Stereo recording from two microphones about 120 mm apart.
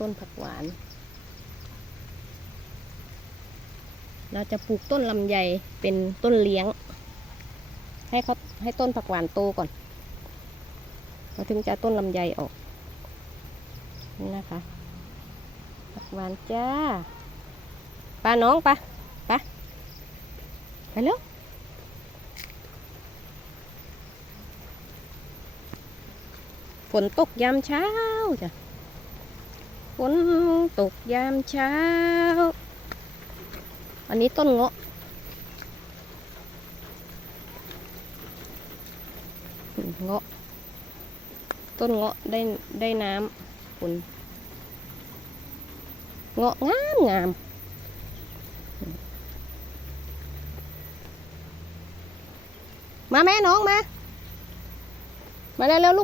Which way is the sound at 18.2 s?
50° right (ahead or behind).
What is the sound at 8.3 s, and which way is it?
Speech, 50° right (ahead or behind).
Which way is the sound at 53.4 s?
40° right (ahead or behind).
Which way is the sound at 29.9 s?
Centre (ahead or behind).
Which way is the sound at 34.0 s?
25° right (ahead or behind).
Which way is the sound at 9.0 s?
35° right (ahead or behind).